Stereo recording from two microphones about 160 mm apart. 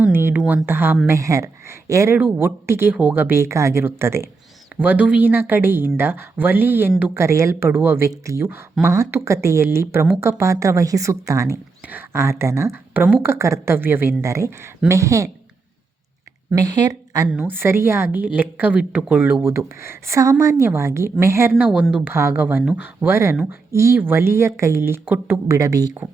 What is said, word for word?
ನೀಡುವಂತಹ ಮೆಹರ್ ಎರಡು ಒಟ್ಟಿಗೆ ಹೋಗಬೇಕಾಗಿರುತ್ತದೆ. ವಧುವಿನ ಕಡೆಯಿಂದ ವಲಿ ಎಂದು ಕರೆಯಲ್ಪಡುವ ವ್ಯಕ್ತಿಯು ಮಾತುಕತೆಯಲ್ಲಿ ಪ್ರಮುಖ ಪಾತ್ರ ವಹಿಸುತ್ತಾನೆ. ಆತನ ಪ್ರಮುಖ ಕರ್ತವ್ಯವೆಂದರೆ ಮೆಹರ್ ಮೆಹರ್ ಅನ್ನು ಸರಿಯಾಗಿ ಲೆಕ್ಕವಿಟ್ಟುಕೊಳ್ಳುವುದು. ಸಾಮಾನ್ಯವಾಗಿ ಮೆಹರ್ನ ಒಂದು ಭಾಗವನ್ನು ವರನು ಈ ವಲಿಯ ಕೈಲಿ ಕೊಟ್ಟು ಬಿಡಬೇಕು.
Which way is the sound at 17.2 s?
10° right (ahead or behind).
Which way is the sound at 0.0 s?
15° right (ahead or behind).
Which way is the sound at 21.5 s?
5° right (ahead or behind).